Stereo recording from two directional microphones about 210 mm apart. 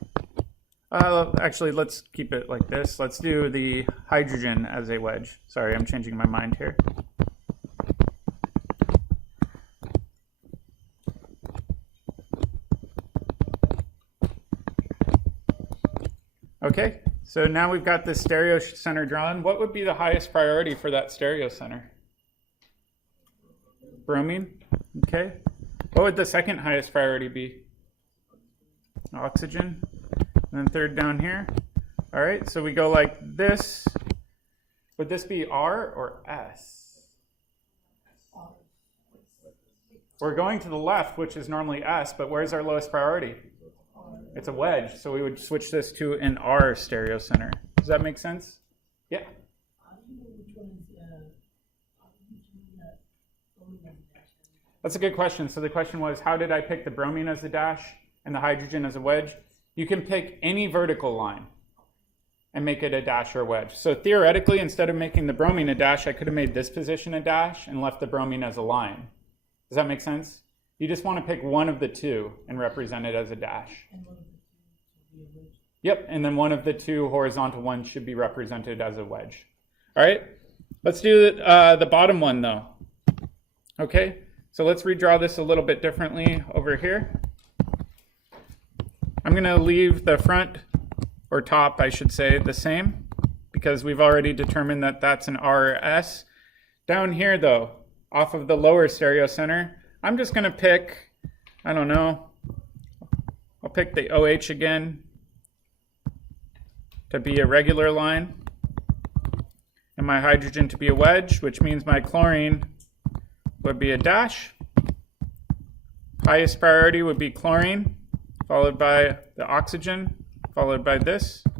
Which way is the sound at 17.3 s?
15° right (ahead or behind).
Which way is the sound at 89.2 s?
Centre (ahead or behind).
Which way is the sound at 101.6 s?
5° right (ahead or behind).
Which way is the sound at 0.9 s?
15° right (ahead or behind).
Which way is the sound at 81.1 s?
Centre (ahead or behind).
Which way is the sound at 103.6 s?
5° right (ahead or behind).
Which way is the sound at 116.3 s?
Centre (ahead or behind).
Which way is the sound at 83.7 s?
5° right (ahead or behind).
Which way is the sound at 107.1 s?
5° right (ahead or behind).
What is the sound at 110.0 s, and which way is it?
Speech, 5° right (ahead or behind).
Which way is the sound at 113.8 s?
Centre (ahead or behind).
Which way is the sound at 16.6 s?
15° right (ahead or behind).